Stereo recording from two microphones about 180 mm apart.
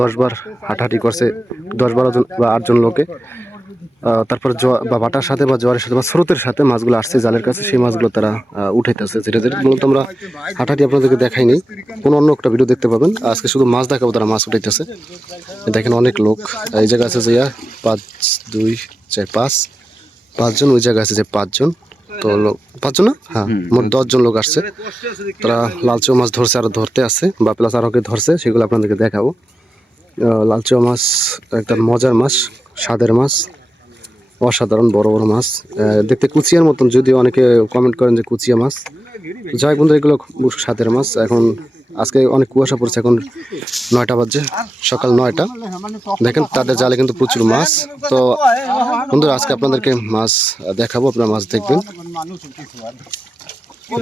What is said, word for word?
দশ বার হাঁটাহাঁটি করছে দশ বারো জন বা আটজন লোকে। তারপর বা বাটার সাথে বা জোয়ারের সাথে বা স্রোতের সাথে মাছগুলো আসছে জালের কাছে, সেই মাছগুলো তারা উঠাইতেছে ধীরে ধীরে। মূলত আমরা হাঁটাহাঁটি আপনাদেরকে দেখাই নেই, কোনো অন্য একটা ভিডিও দেখতে পাবেন। আজকে শুধু মাছ দেখাবো, তারা মাছ উঠাইতেছে। দেখেন অনেক লোক এই জায়গা আছে যে পাঁচ দুই চার পাঁচ পাঁচজন, ওই জায়গা আছে যে পাঁচজন, তো লোক পাঁচজন না, হ্যাঁ মোট দশজন লোক আসছে। তারা লালচুয়া মাছ ধরছে আর ধরতে আসছে বা প্লাস আরোকে ধরছে, সেগুলো আপনাদেরকে দেখাবো। লালচুয়া মাছ একটা মজার মাছ, স্বাদের মাছ, অসাধারণ বড় বড় মাছ, দেখতে কুচিয়ার মতন, যদিও অনেকে কমেন্ট করেন যে কুচিয়া মাছ। যাই বন্ধু, এগুলো স্বাদের মাছ। এখন আজকে অনেক কুয়াশা পড়ছে, এখন নয়টা বাজছে, সকাল নয়টা। দেখেন তাদের জালে কিন্তু প্রচুর মাছ। তো বন্ধুরা আজকে আপনাদেরকে মাছ দেখাবো, আপনারা মাছ দেখবেন।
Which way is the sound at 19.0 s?
5° left (ahead or behind).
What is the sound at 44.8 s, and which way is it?
Speech, centre (ahead or behind).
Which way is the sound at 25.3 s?
5° left (ahead or behind).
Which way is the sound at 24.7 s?
50° right (ahead or behind).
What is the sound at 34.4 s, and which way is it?
Speech, centre (ahead or behind).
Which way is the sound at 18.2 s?
10° left (ahead or behind).